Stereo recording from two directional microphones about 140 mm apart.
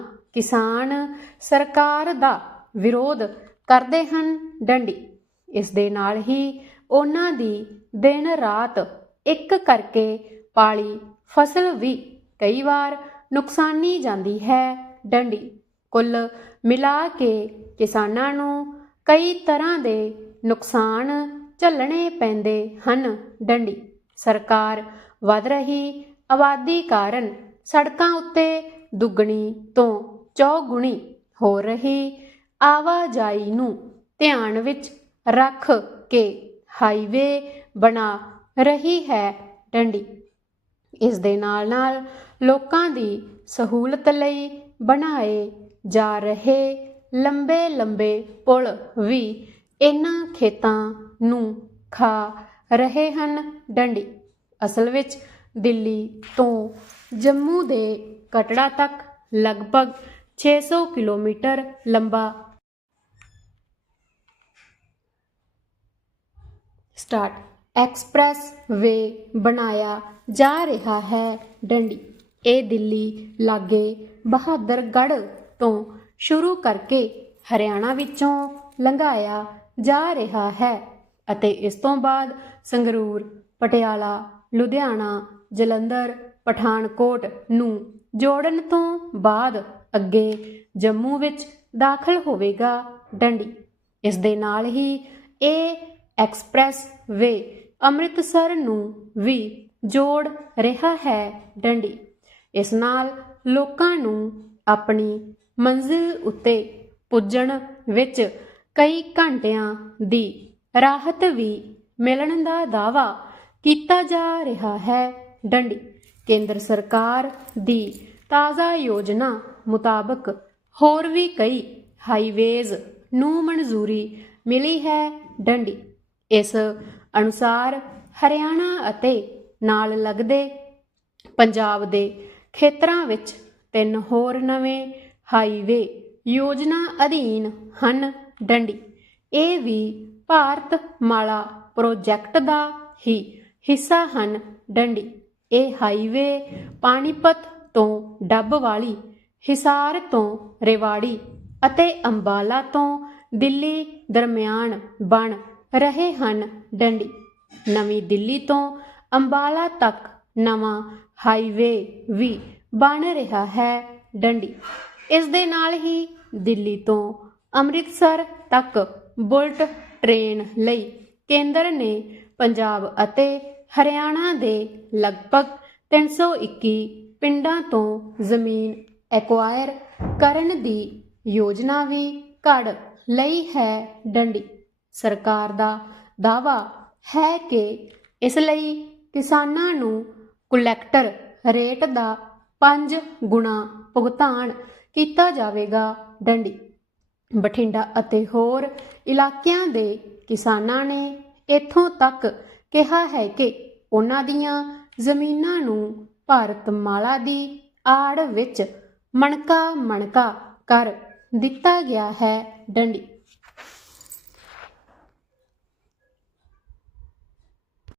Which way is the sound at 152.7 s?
15° right (ahead or behind).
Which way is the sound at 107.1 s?
Centre (ahead or behind).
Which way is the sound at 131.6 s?
15° right (ahead or behind).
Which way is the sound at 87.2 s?
15° right (ahead or behind).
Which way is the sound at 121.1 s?
15° right (ahead or behind).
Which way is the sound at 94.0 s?
Centre (ahead or behind).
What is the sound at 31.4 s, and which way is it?
Speech, centre (ahead or behind).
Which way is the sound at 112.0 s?
Centre (ahead or behind).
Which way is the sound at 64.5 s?
Centre (ahead or behind).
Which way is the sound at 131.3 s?
Centre (ahead or behind).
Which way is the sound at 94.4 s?
20° right (ahead or behind).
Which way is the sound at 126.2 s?
Centre (ahead or behind).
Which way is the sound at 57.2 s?
25° right (ahead or behind).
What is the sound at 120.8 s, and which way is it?
Speech, centre (ahead or behind).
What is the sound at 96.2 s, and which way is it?
Speech, 20° right (ahead or behind).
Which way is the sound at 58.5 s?
15° right (ahead or behind).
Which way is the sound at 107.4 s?
15° right (ahead or behind).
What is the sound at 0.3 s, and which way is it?
A woman's voice, 15° right (ahead or behind).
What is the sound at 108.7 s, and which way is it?
Speech, centre (ahead or behind).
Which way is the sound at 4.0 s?
10° right (ahead or behind).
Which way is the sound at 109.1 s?
20° right (ahead or behind).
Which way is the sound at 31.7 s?
15° right (ahead or behind).